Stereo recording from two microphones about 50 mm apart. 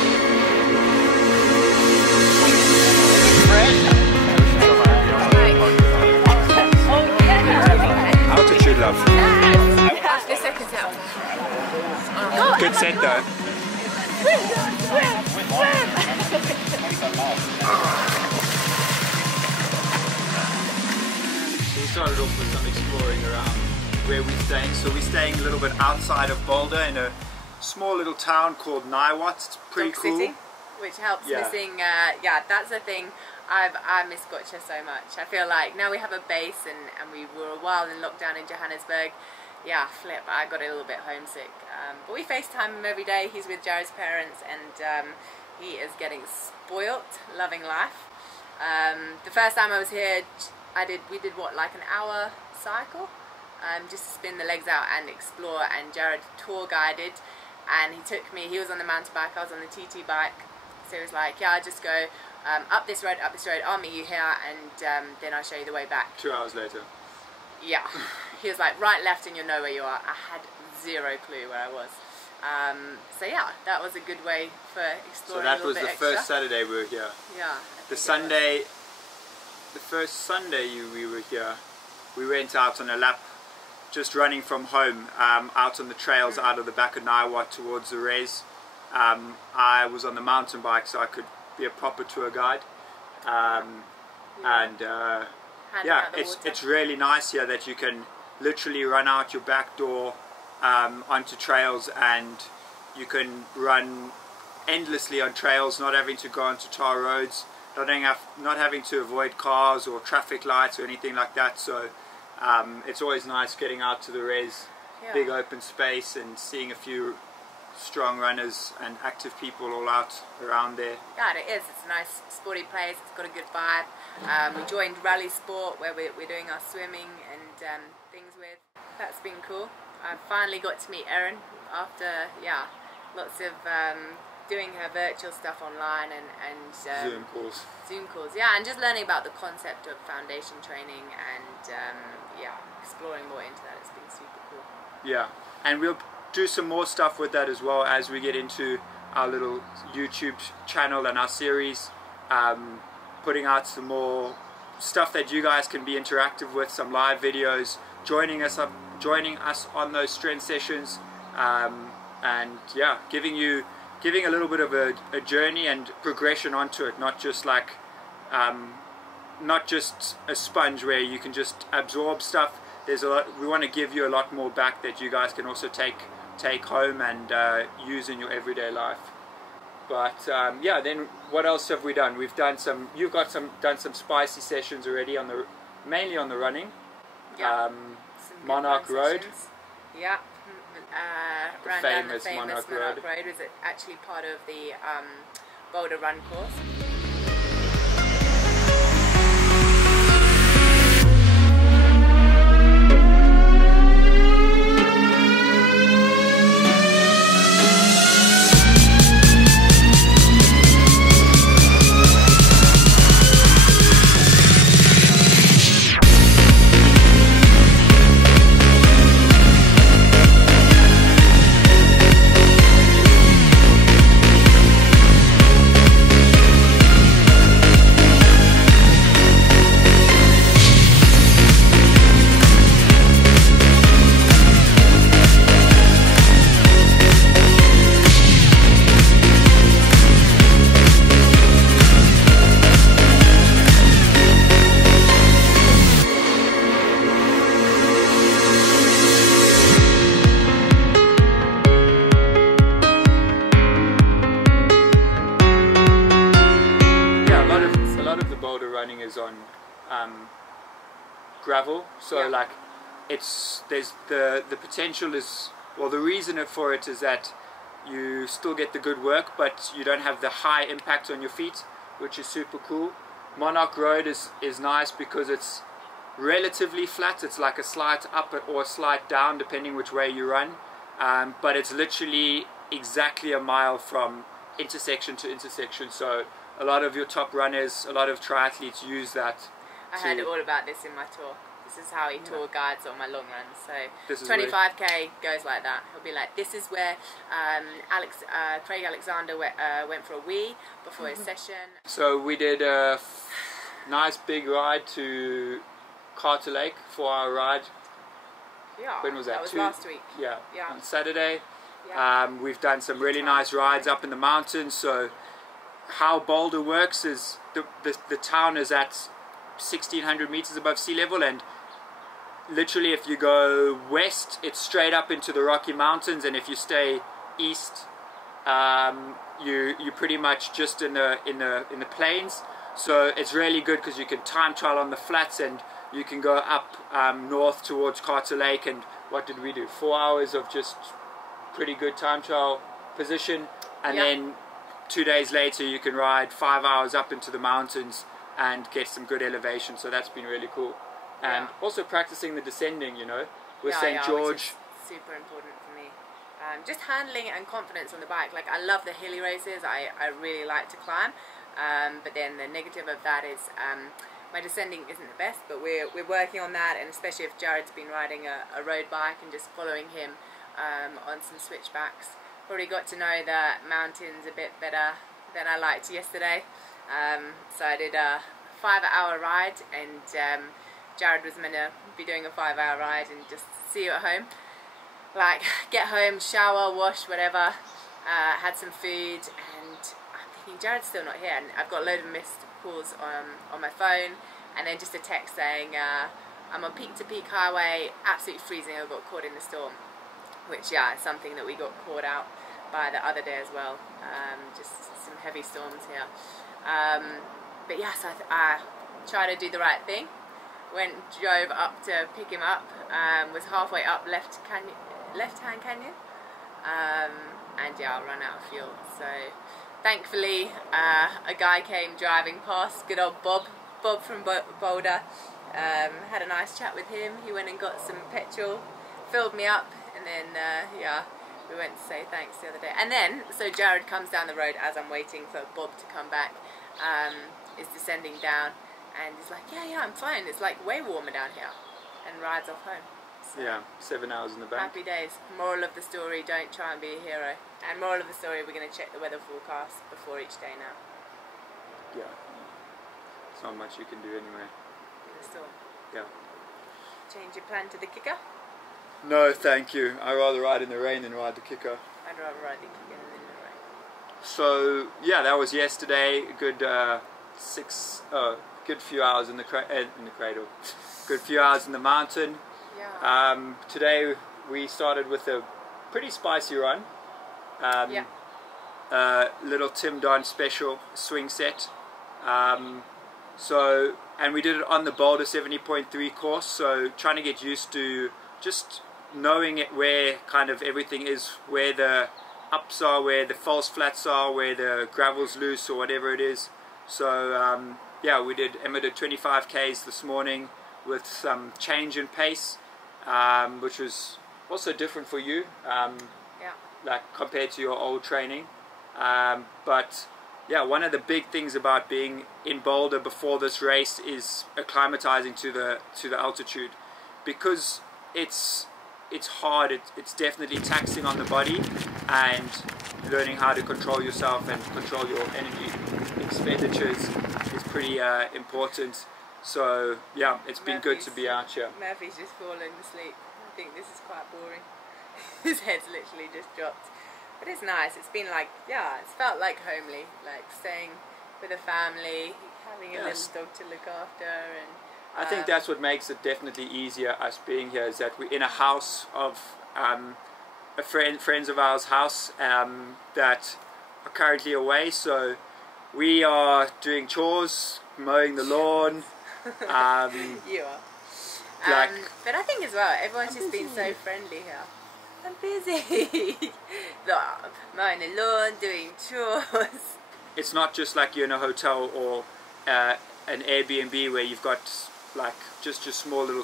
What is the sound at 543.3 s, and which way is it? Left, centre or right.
Speech, centre.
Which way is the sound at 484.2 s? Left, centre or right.
Centre.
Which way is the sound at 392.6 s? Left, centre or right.
Centre.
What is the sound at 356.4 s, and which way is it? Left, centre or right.
A woman's voice, centre.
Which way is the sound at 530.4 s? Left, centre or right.
Centre.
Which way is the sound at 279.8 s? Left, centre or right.
Centre.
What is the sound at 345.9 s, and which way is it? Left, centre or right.
Speech, centre.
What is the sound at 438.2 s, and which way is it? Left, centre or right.
Speech, centre.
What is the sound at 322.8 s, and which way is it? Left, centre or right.
Speech, centre.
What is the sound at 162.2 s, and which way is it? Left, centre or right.
Speech, centre.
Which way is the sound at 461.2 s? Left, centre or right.
Centre.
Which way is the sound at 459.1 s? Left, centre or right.
Centre.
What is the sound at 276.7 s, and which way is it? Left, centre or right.
Speech, centre.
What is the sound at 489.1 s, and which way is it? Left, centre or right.
Speech, centre.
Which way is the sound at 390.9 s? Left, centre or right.
Centre.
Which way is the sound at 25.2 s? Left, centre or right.
Centre.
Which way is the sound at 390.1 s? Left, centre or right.
Centre.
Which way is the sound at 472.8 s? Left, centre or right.
Centre.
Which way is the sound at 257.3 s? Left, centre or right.
Centre.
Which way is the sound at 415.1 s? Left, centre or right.
Centre.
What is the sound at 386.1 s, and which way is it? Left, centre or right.
Speech, centre.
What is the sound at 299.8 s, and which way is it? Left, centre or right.
Speech, centre.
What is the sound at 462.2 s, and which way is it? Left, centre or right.
Speech, centre.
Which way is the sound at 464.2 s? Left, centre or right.
Centre.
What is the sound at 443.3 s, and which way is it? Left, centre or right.
Speech, centre.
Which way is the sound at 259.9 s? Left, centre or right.
Centre.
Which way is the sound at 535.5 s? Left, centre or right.
Centre.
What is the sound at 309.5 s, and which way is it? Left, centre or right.
Speech, centre.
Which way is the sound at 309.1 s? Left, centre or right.
Centre.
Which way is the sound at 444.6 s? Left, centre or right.
Centre.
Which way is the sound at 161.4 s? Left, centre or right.
Centre.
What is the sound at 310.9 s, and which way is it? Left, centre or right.
Speech, centre.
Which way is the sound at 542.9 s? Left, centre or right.
Centre.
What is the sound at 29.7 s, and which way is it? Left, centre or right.
A woman's voice, centre.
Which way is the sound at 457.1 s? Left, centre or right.
Centre.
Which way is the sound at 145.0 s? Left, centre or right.
Centre.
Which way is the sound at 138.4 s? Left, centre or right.
Centre.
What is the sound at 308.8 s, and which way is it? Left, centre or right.
Speech, centre.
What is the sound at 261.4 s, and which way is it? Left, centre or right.
Speech, centre.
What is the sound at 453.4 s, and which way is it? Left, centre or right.
Speech, centre.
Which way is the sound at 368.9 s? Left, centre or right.
Centre.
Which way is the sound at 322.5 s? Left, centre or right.
Centre.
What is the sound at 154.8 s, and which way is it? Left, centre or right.
Speech, centre.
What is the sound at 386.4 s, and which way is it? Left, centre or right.
Speech, centre.